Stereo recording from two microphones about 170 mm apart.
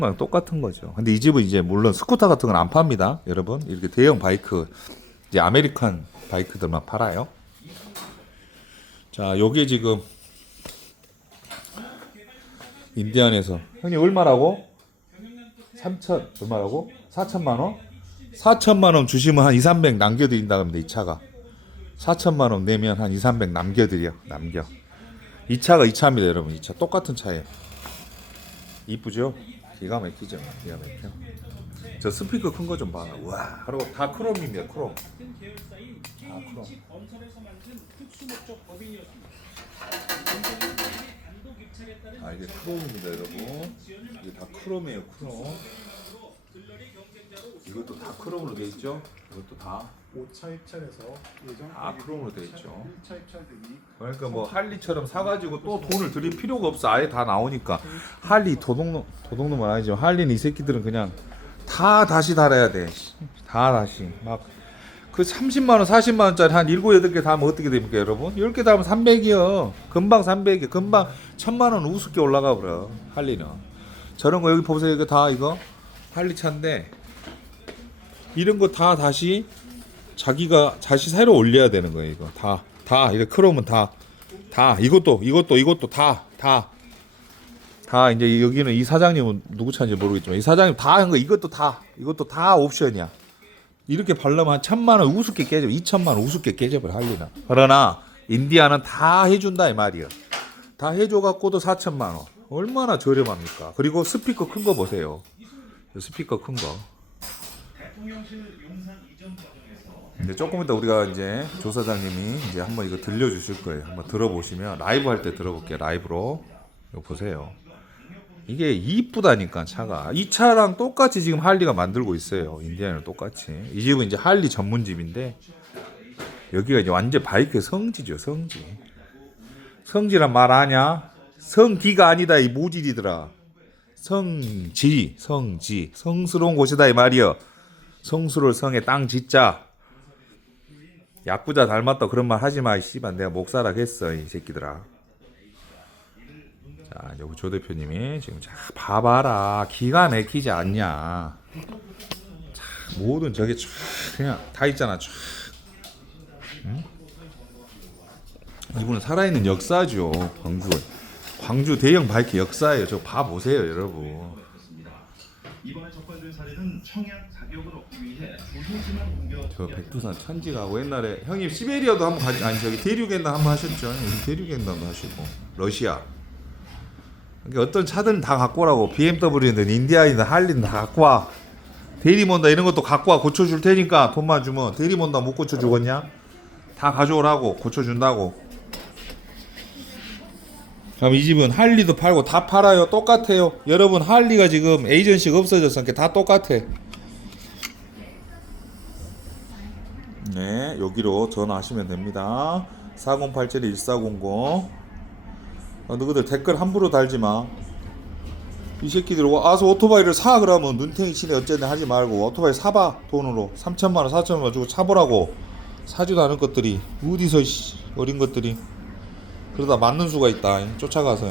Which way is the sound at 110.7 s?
15° left (ahead or behind).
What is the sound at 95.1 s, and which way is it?
Speech, 10° right (ahead or behind).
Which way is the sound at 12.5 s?
30° left (ahead or behind).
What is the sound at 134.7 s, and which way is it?
Speech, 50° left (ahead or behind).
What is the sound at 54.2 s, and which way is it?
Speech, 10° left (ahead or behind).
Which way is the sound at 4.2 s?
35° left (ahead or behind).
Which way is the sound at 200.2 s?
20° right (ahead or behind).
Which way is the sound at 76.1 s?
70° left (ahead or behind).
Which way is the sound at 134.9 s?
35° left (ahead or behind).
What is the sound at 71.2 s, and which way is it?
Speech, 45° left (ahead or behind).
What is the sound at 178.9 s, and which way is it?
A man's voice, centre (ahead or behind).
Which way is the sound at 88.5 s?
10° right (ahead or behind).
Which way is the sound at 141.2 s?
10° left (ahead or behind).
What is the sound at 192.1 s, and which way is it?
A man's voice, 30° right (ahead or behind).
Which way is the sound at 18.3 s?
30° left (ahead or behind).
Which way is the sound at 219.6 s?
30° right (ahead or behind).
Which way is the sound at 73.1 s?
35° left (ahead or behind).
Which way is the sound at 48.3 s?
15° left (ahead or behind).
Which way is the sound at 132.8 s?
20° left (ahead or behind).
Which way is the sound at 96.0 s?
55° right (ahead or behind).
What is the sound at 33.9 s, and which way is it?
Speech, 5° right (ahead or behind).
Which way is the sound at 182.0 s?
5° right (ahead or behind).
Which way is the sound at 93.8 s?
35° right (ahead or behind).